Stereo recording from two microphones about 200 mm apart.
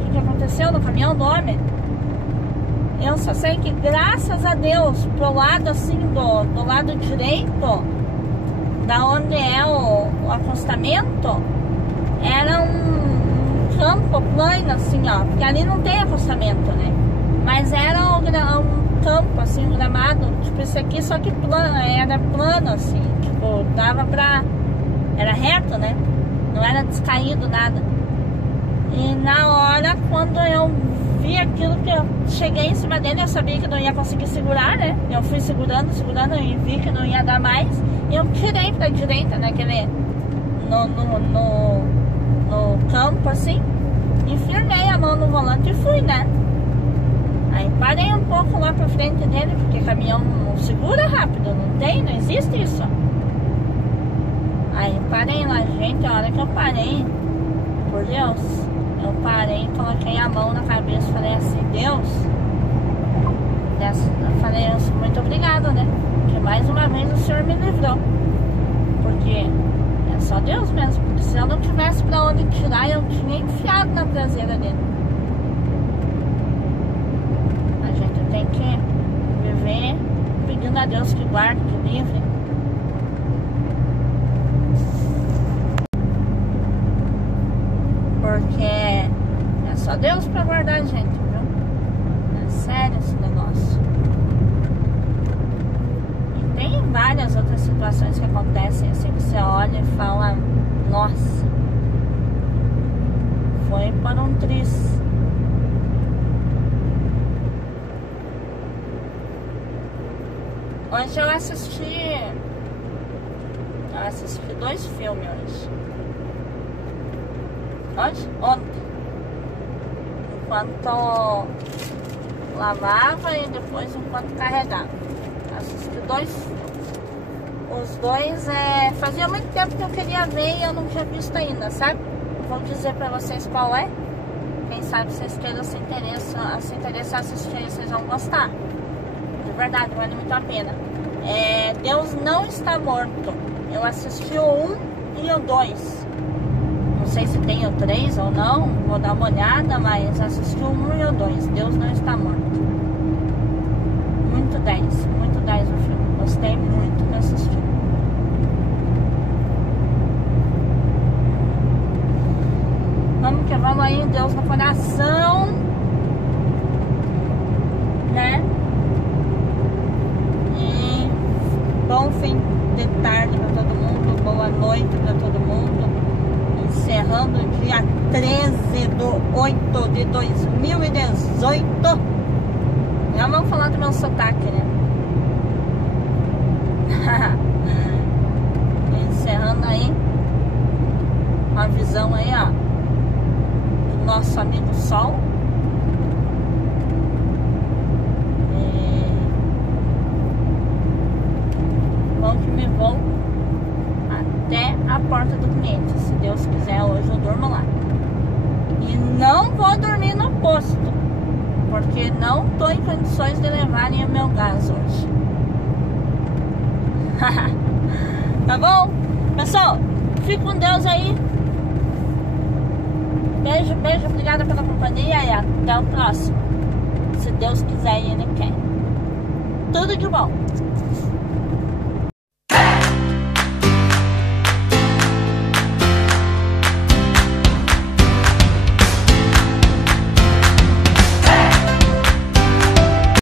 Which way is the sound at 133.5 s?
15° left (ahead or behind).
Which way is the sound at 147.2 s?
20° left (ahead or behind).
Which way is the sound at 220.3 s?
25° left (ahead or behind).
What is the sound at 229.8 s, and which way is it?
Speech, 30° left (ahead or behind).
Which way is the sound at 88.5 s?
20° left (ahead or behind).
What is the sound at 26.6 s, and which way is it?
Speech, 25° left (ahead or behind).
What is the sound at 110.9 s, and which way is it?
Speech, 20° left (ahead or behind).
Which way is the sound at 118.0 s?
20° left (ahead or behind).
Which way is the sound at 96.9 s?
20° left (ahead or behind).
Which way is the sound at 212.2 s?
20° left (ahead or behind).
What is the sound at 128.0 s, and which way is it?
Speech, 15° left (ahead or behind).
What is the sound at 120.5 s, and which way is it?
Speech, 15° left (ahead or behind).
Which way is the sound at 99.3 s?
20° left (ahead or behind).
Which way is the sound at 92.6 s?
20° left (ahead or behind).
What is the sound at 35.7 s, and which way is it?
Speech, 25° left (ahead or behind).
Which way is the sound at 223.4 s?
25° left (ahead or behind).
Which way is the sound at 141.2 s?
20° left (ahead or behind).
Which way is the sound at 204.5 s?
20° left (ahead or behind).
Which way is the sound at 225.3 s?
30° left (ahead or behind).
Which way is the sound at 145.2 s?
20° left (ahead or behind).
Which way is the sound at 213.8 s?
20° left (ahead or behind).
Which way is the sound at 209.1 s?
20° left (ahead or behind).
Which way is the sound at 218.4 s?
25° left (ahead or behind).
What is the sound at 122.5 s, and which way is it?
Speech, 20° left (ahead or behind).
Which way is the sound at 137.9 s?
15° left (ahead or behind).